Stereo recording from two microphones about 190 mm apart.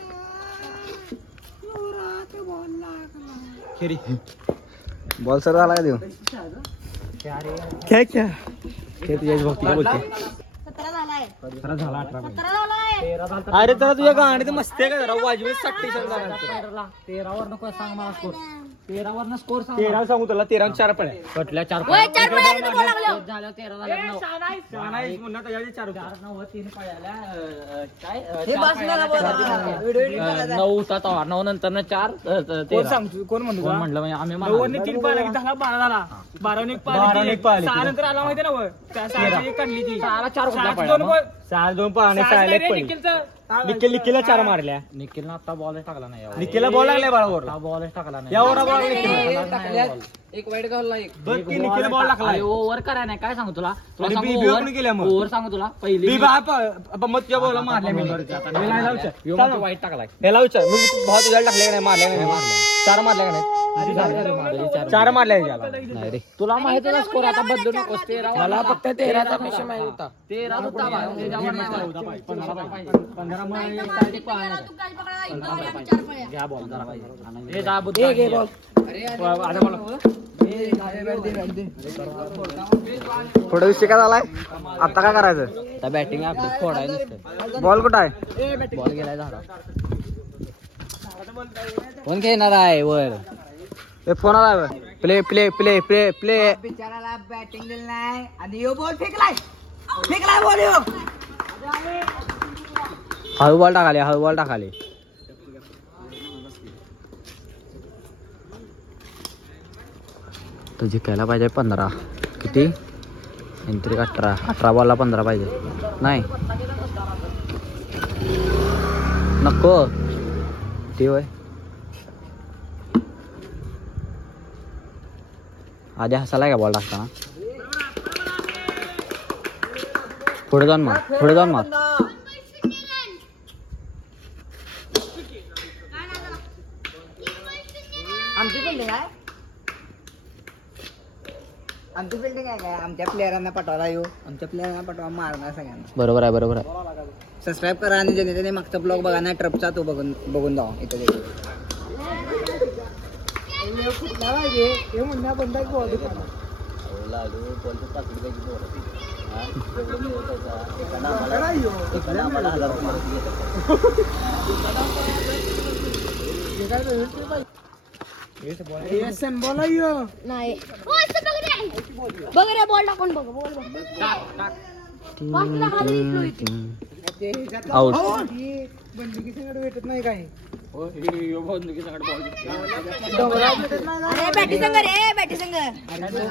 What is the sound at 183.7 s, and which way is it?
Speech, 15° right (ahead or behind).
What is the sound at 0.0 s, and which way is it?
Cat, 40° left (ahead or behind).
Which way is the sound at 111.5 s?
15° right (ahead or behind).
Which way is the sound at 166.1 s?
10° right (ahead or behind).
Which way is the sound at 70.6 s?
Centre (ahead or behind).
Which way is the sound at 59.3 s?
50° right (ahead or behind).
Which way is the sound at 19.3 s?
55° right (ahead or behind).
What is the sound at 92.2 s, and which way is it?
Speech, 50° right (ahead or behind).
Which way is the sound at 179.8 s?
55° right (ahead or behind).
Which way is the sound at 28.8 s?
35° right (ahead or behind).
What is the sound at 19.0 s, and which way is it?
A man's voice, 30° right (ahead or behind).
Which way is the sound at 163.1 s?
10° right (ahead or behind).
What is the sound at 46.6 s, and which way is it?
A man's voice, 10° right (ahead or behind).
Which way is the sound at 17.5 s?
20° left (ahead or behind).